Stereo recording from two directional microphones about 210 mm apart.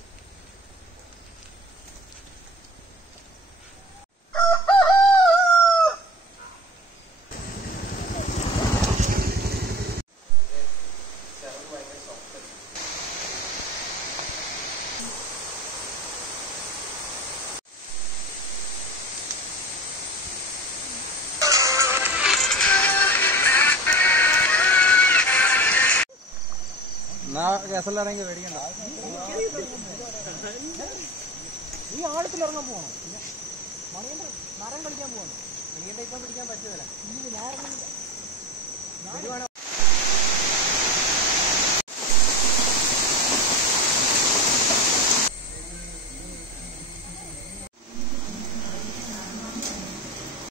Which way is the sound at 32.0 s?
15° right (ahead or behind).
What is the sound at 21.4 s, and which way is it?
Music, 15° right (ahead or behind).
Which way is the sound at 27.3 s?
10° right (ahead or behind).